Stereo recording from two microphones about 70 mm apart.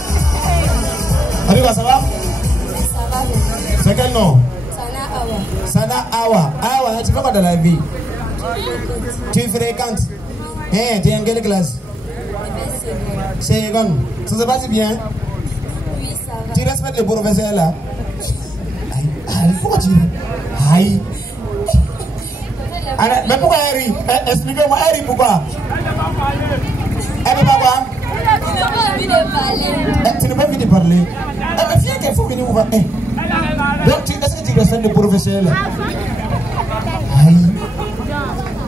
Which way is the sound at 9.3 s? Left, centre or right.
Left.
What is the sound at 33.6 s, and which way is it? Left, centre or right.
Speech, left.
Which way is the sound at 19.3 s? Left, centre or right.
Left.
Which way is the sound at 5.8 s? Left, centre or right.
Left.